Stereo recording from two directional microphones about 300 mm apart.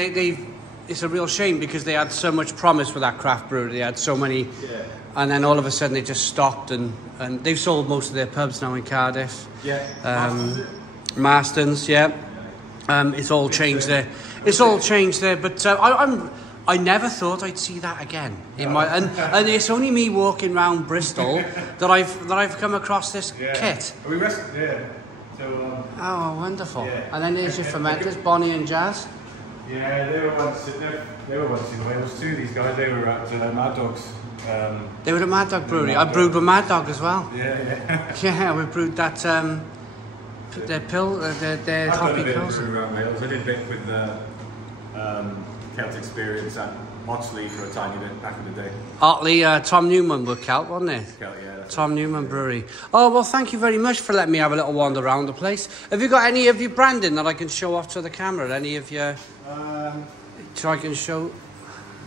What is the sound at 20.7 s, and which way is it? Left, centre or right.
A man's voice, centre.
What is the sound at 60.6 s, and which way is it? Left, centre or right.
A man's voice, centre.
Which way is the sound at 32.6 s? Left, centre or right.
Right.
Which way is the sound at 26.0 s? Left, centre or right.
Centre.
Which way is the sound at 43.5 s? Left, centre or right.
Right.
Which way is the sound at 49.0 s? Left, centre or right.
Centre.